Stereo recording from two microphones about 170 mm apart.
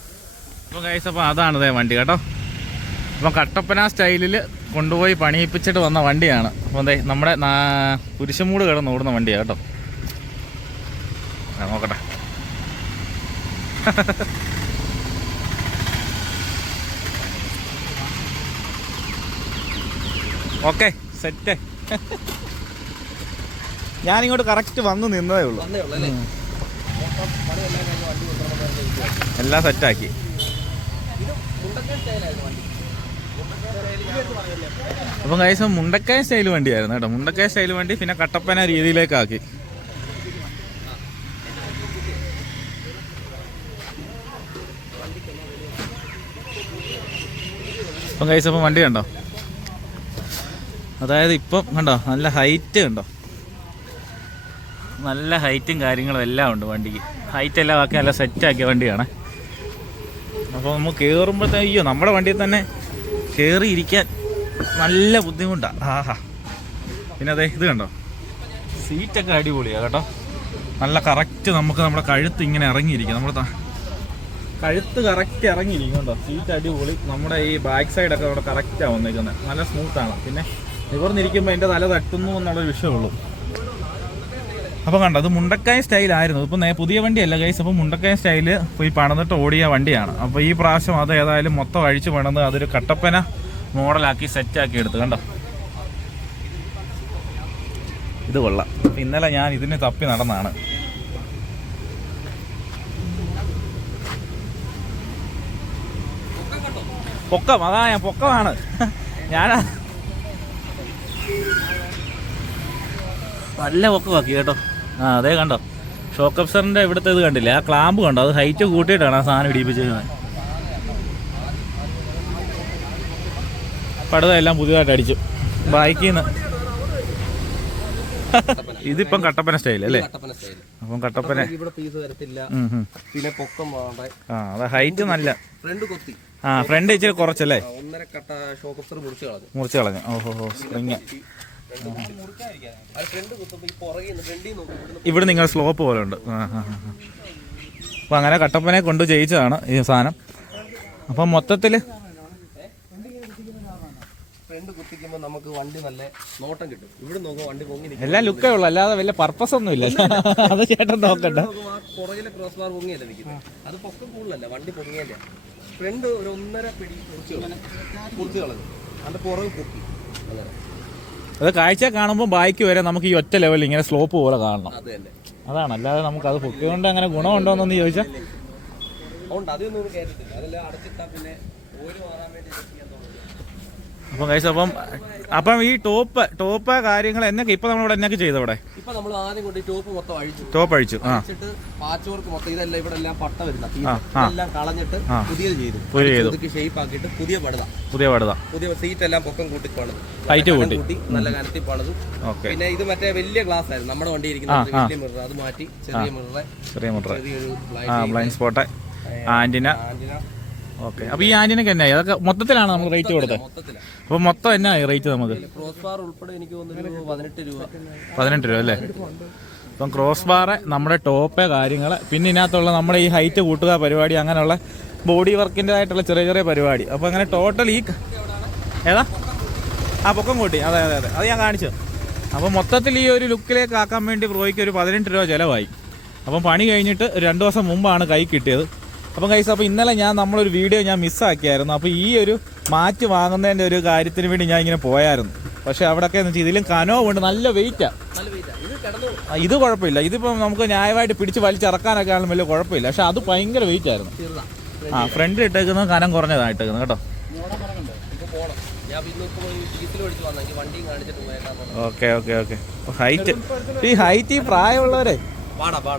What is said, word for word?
അപ്പോൾ ഗൈസ്, അപ്പോൾ അതാണിതേ വണ്ടി കേട്ടോ. അപ്പോൾ കട്ടപ്പന സ്റ്റൈലിൽ കൊണ്ടുപോയി പണിയിപ്പിച്ചിട്ട് വന്ന വണ്ടിയാണ്. അപ്പോൾ എന്തേ നമ്മുടെ കുരിശുമൂട് കിടന്ന് ഓടുന്ന വണ്ടിയാണ് കേട്ടോ. നോക്കട്ടെ. Okay, set. ഞാനിങ്ങോട്ട് കറക്റ്റ് വന്ന് നിന്നതേ ഉള്ളൂ. എല്ലാം സെറ്റാക്കി. അപ്പം കഴിച്ച മുണ്ടക്കായ സ്റ്റൈൽ വണ്ടിയായിരുന്നു കേട്ടോ. മുണ്ടക്കായ സ്റ്റൈൽ വണ്ടി പിന്നെ കട്ടപ്പന രീതിയിലേക്കാക്കി. ഇപ്പം കഴിച്ചപ്പം വണ്ടി കണ്ടോ, അതായത് ഇപ്പം കണ്ടോ നല്ല ഹൈറ്റ് കണ്ടോ, നല്ല ഹൈറ്റും കാര്യങ്ങളും എല്ലാം ഉണ്ട് വണ്ടിക്ക്. ഹൈറ്റ് എല്ലാം ആക്കി നല്ല സെറ്റാക്കിയ വണ്ടിയാണ്. അപ്പോൾ നമ്മൾ കയറുമ്പോഴത്തേ അയ്യോ നമ്മുടെ വണ്ടിയിൽ തന്നെ കയറി ഇരിക്കാൻ നല്ല ബുദ്ധിമുട്ടാണ്. ആഹാ. പിന്നെ അതെ ഇത് കണ്ടോ, സീറ്റൊക്കെ അടിപൊളിയാണ് കേട്ടോ. നല്ല കറക്റ്റ് നമുക്ക് നമ്മുടെ കഴുത്ത് ഇങ്ങനെ ഇറങ്ങിയിരിക്കും. നമ്മുടെ കഴുത്ത് കറക്റ്റ് ഇറങ്ങിയിരിക്കും കേട്ടോ. സീറ്റ് അടിപൊളി. നമ്മുടെ ഈ ബാക്ക് സൈഡൊക്കെ അവിടെ കറക്റ്റാണ് വന്നിരിക്കുന്നത്. നല്ല സ്മൂത്താണ്. പിന്നെ നിവർന്നിരിക്കുമ്പോൾ എൻ്റെ തല തട്ടുന്നു എന്നുള്ളൊരു വിഷയമുള്ളൂ. അപ്പോൾ കണ്ടോ, അത് മുണ്ടക്കായ സ്റ്റൈലായിരുന്നു. ഇപ്പം പുതിയ വണ്ടിയല്ല ഗൈസ്. അപ്പോൾ മുണ്ടക്കായ സ്റ്റൈല് പോയി പണിതിട്ട് ഓടിയ വണ്ടിയാണ്. അപ്പോൾ ഈ പ്രാവശ്യം അത് ഏതായാലും മൊത്തം അഴിച്ച് പണിത് അതൊരു കട്ടപ്പന മോഡലാക്കി സെറ്റാക്കി എടുത്തു കണ്ടോ. ഇത് കൊള്ളാം. ഇന്നലെ ഞാൻ ഇതിന് തപ്പി നടന്നാണ്. പൊക്കം, അതാ ഞാൻ പൊക്കമാണ് ഞാൻ. നല്ല പൊക്കമാക്കി കേട്ടോ. ആ അതേ കണ്ടോ, ഷോക്ക് അബ്സറിൻ്റെ ഇവിടുത്തെ ഇത് കണ്ടില്ലേ, ആ ക്ലാമ്പ് കണ്ടോ, അത് ഹൈറ്റ് കൂട്ടിയിട്ടാണ് ആ സാധനം ഇടിപ്പിച്ചിരുന്നത്. പടുത എല്ലാം പുതിയതായിട്ട് അടിച്ചു ബൈക്കിൽ നിന്ന്. ഇതിപ്പം കട്ടപ്പന സ്റ്റൈൽ അല്ലേ? അപ്പം കട്ടപ്പന ആ അതാ ഹൈറ്റ് നല്ല. ആ ഫ്രണ്ട് ഇച്ചിരി കുറച്ചല്ലേ, മുറിച്ച് കളഞ്ഞു. ഓഹോ സ്പ്രിങ്. ഇവിടെ നിങ്ങൾ സ്ലോപ്പ് പോലെ ഉണ്ട്. ആ ആ അപ്പം അങ്ങനെ കട്ടപ്പനയെ കൊണ്ട് ജയിച്ചതാണ് ഈ സാധനം. അപ്പം മൊത്തത്തിൽ എല്ലാം ലുക്കേ ഉള്ളു, അല്ലാതെ വലിയ പർപ്പസ് ഒന്നും ഇല്ല. അത് ചേട്ടൻ നോക്കണ്ട. ഫ്രണ്ട് ഒരു ഒന്നര പിടി കുറിച്ച് കളഞ്ഞു, അതിന്റെ പുറകെ പൊക്കി. അത് കാഴ്ച കാണുമ്പോൾ ബൈക്ക് വരെ നമുക്ക് ഈ ഒറ്റ ലെവലിൽ ഇങ്ങനെ സ്ലോപ്പ് പോലെ കാണണം. അതാണ്, അല്ലാതെ നമുക്ക് അത് പൊക്കിക്കൊണ്ട് അങ്ങനെ ഗുണമുണ്ടോന്നൊന്ന് ചോദിച്ചാൽ അപ്പം കഴിച്ച അപ്പം അപ്പം ഈ ടോപ്പ് ടോപ്പ് കാര്യങ്ങൾ എന്നൊക്കെ ഇപ്പൊ നമ്മളിവിടെ എന്നൊക്കെ ചെയ്തവിടെ ഇപ്പൊ നമ്മൾ ആദ്യം കൊണ്ട് ടോപ്പ് മൊത്തം അഴിച്ചു ടോപ്പ് അഴിച്ചു പാച്ച് വർക്ക് മൊത്തം ഇതെല്ലാം ഇവിടെ എല്ലാം പട്ട വരുന്ന എല്ലാം കളഞ്ഞിട്ട് പുതിയത് ചെയ്തു പുതിയ ഷേപ്പ് ആക്കിയിട്ട് പുതിയ പടുത പുതിയ പടുത പുതിയ സീറ്റ് എല്ലാം പൊക്കം കൂട്ടി പണിതു ഹൈറ്റ് കൂട്ടി നല്ല കനത്തി പണിതു. പിന്നെ ഇത് മറ്റേ വലിയ ഗ്ലാസ് ആയിരുന്നു നമ്മുടെ വണ്ടി ഇരിക്കുന്നത്, വലിയ മിറർ അത് മാറ്റി ചെറിയ മിറർ ചെറിയ mirror blind spot antenna. Okay, അപ്പൊ ഈ ആന്റിനൊക്കെ എന്നായി? അതൊക്കെ മൊത്തത്തിലാണ് നമുക്ക് റേറ്റ് കൊടുത്തത്? അപ്പൊ മൊത്തം എന്നായി റേറ്റ് നമുക്ക്? ക്രോസ് ബാർ ഉൾപ്പെടെ എനിക്ക് തോന്നുന്നു പതിനെട്ട് രൂപ പതിനെട്ട് രൂപ അല്ലേ? അപ്പം ക്രോസ് ബാറ്, നമ്മുടെ ടോപ്പ് കാര്യങ്ങൾ, പിന്നെ ഇതിനകത്തുള്ള നമ്മുടെ ഈ ഹൈറ്റ് കൂട്ടുക പരിപാടി, അങ്ങനെയുള്ള ബോഡി വർക്കിൻ്റെതായിട്ടുള്ള ചെറിയ ചെറിയ പരിപാടി. അപ്പോൾ അങ്ങനെ ടോട്ടൽ ഈ ഏതാ ആ പൊക്കം കൂട്ടി, അതെ അതെ അതെ അത് ഞാൻ കാണിച്ചു. അപ്പോൾ മൊത്തത്തിൽ ഈ ഒരു ലുക്കിലേക്ക് ആക്കാൻ വേണ്ടി ബ്രോയ്ക്ക് ഒരു പതിനെട്ട് രൂപ ചിലവായി. അപ്പം പണി കഴിഞ്ഞിട്ട് രണ്ട് ദിവസം മുമ്പാണ് കൈ കിട്ടിയത്. അപ്പം കൈസ്, അപ്പോൾ ഇന്നലെ ഞാൻ നമ്മളൊരു വീഡിയോ ഞാൻ മിസ്സാക്കിയായിരുന്നു. അപ്പോൾ ഈ ഒരു മാറ്റ് വാങ്ങുന്നതിൻ്റെ ഒരു കാര്യത്തിന് വേണ്ടി ഞാൻ ഇങ്ങനെ പോയായിരുന്നു. പക്ഷേ അവിടെയൊക്കെ എന്ന് വെച്ചാൽ ഇതിലും കനവുണ്ട്, നല്ല വെയിറ്റാണ്. ഇത് കുഴപ്പമില്ല, ഇതിപ്പം നമുക്ക് ന്യായമായിട്ട് പിടിച്ച് വലിച്ചിറക്കാനൊക്കെ ആണെങ്കിലും വലിയ കുഴപ്പമില്ല. പക്ഷെ അത് ഭയങ്കര വെയിറ്റ് ആയിരുന്നു. ആ ഫ്രണ്ട് ഇട്ടേക്കുന്നത് കനം കുറഞ്ഞതാണ് ഇട്ടേക്കുന്നത് കേട്ടോ. Okay okay okay. അപ്പോൾ ഹൈറ്റ് ഈ ഹൈറ്റ് ഈ പ്രായമുള്ളവരെ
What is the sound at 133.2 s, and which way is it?
Speech, 30° left (ahead or behind).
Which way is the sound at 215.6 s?
10° left (ahead or behind).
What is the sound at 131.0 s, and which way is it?
Speech, 10° left (ahead or behind).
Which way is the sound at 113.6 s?
10° left (ahead or behind).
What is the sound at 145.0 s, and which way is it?
Speech, 25° left (ahead or behind).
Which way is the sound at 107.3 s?
5° left (ahead or behind).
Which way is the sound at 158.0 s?
20° left (ahead or behind).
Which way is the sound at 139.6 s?
15° left (ahead or behind).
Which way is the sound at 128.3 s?
5° left (ahead or behind).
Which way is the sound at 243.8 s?
10° left (ahead or behind).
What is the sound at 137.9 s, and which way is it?
Speech, 75° left (ahead or behind).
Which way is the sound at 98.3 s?
15° left (ahead or behind).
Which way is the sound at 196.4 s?
90° left.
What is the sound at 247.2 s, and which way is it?
Speech, 35° left (ahead or behind).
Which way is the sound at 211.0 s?
20° left (ahead or behind).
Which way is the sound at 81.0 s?
20° left (ahead or behind).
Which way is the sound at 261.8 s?
10° left (ahead or behind).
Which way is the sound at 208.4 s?
15° left (ahead or behind).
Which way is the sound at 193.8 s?
15° left (ahead or behind).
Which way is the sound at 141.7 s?
60° left (ahead or behind).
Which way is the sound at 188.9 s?
10° left (ahead or behind).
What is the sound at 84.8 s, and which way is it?
A man's voice, centre (ahead or behind).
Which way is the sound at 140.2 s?
35° left (ahead or behind).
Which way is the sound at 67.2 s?
5° left (ahead or behind).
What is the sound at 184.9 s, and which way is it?
Speech, 15° left (ahead or behind).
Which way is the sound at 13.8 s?
10° left (ahead or behind).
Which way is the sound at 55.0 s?
5° left (ahead or behind).